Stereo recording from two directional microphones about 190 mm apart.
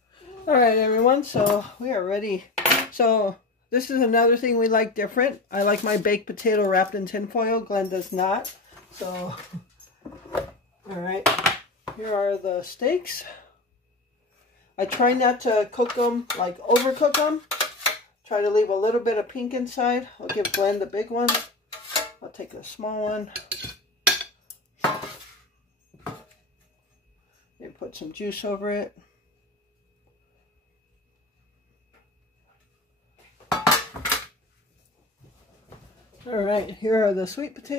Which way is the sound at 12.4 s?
50° left (ahead or behind).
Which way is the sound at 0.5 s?
50° left (ahead or behind).